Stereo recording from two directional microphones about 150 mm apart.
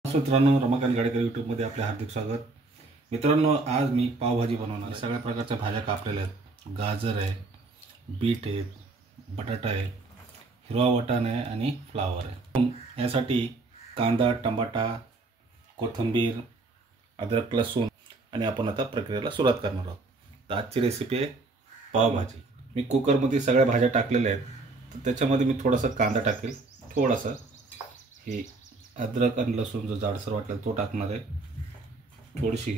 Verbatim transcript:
मित्रांनो, रमाकांत गाडेकर यूट्यूब मध्ये आपले हार्दिक स्वागत। मित्रांनो, आज मी पावभाजी बनवणार। सगळ्या प्रकारच्या भाज्या कापलेल्या आहेत। गाजर आहे, बीट आहे, बटाटा आहे, हिरवा वाटाणा आहे आणि फ्लावर आहे। यासाठी कांदा, टमाटा, कोथिंबीर, अद्रक, लसूण आणि आपण आता प्रक्रियेला सुरुवात करणार आहोत। तर आजची रेसिपी आहे पावभाजी। मी कुकर मध्ये सगळ्या भाज्या टाकलेल्या आहेत। तर त्याच्यामध्ये मी थोडासा कांदा टाकेल, थोडासा हे अद्रक आणि लसूण जो जाडसर वाटला तो टाकणार आहे, थोडीशी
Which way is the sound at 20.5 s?
40° right (ahead or behind).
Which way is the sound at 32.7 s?
60° right (ahead or behind).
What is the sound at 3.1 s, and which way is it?
Speech, 45° right (ahead or behind).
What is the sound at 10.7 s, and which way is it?
Speech, 40° right (ahead or behind).